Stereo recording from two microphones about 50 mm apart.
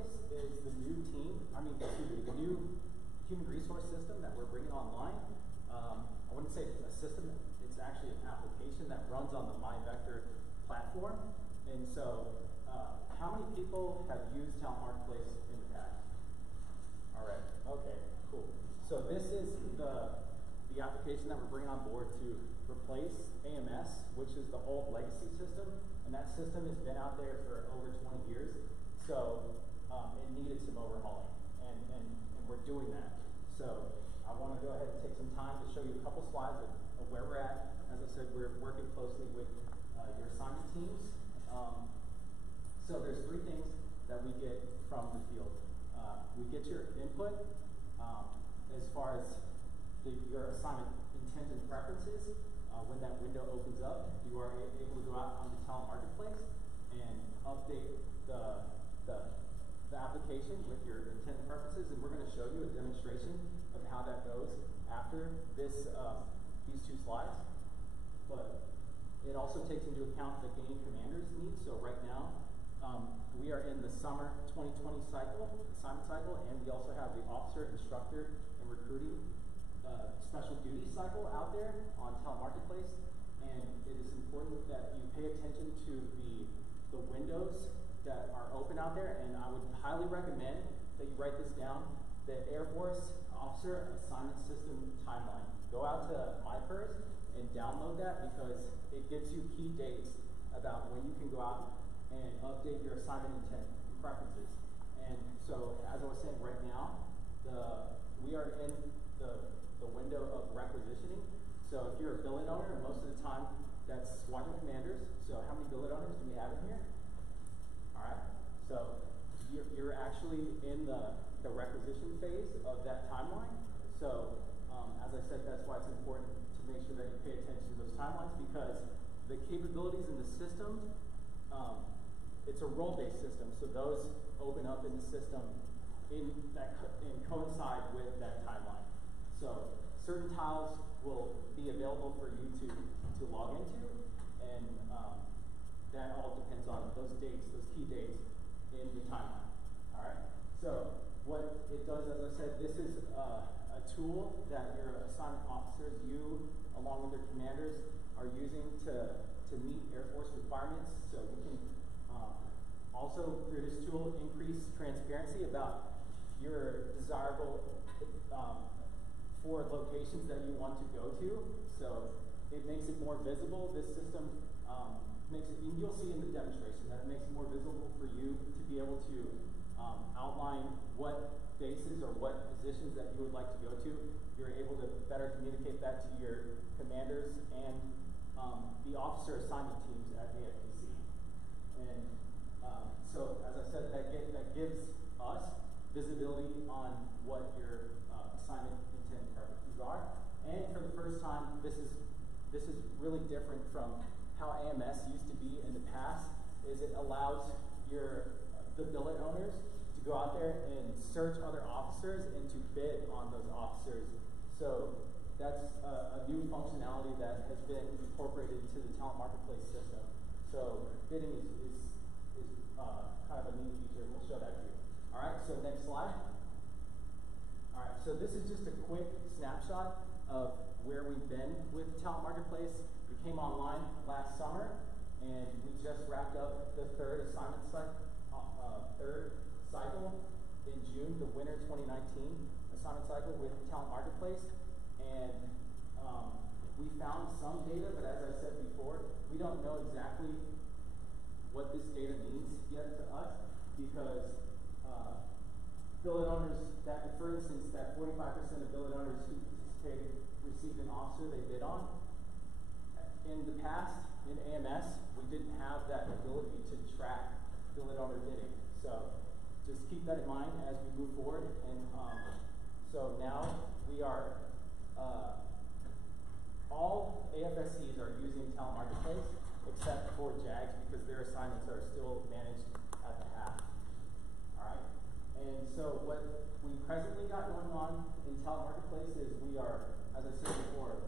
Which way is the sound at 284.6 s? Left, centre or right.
Centre.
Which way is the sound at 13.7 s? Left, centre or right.
Centre.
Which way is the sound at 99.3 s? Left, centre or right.
Centre.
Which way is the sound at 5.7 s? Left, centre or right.
Centre.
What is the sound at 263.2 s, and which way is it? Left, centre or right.
Speech, centre.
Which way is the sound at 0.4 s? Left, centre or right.
Centre.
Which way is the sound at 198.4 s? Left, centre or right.
Centre.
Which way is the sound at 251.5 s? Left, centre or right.
Centre.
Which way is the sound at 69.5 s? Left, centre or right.
Centre.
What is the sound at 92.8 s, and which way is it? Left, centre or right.
Speech, centre.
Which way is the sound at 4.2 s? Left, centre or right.
Centre.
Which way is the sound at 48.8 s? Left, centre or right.
Centre.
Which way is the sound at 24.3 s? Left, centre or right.
Centre.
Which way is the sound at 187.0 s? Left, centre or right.
Centre.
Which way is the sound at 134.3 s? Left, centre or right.
Centre.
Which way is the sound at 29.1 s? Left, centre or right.
Centre.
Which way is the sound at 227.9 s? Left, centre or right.
Centre.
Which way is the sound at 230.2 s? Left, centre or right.
Centre.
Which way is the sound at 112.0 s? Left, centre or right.
Centre.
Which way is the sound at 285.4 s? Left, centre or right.
Centre.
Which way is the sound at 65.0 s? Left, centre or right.
Centre.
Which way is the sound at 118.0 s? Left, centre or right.
Centre.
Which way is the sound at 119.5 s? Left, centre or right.
Centre.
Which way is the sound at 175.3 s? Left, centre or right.
Centre.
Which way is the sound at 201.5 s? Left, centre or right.
Centre.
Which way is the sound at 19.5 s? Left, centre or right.
Centre.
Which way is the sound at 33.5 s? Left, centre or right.
Centre.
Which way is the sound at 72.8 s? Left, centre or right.
Centre.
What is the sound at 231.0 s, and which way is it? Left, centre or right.
A man's voice, centre.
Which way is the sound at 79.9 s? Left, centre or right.
Centre.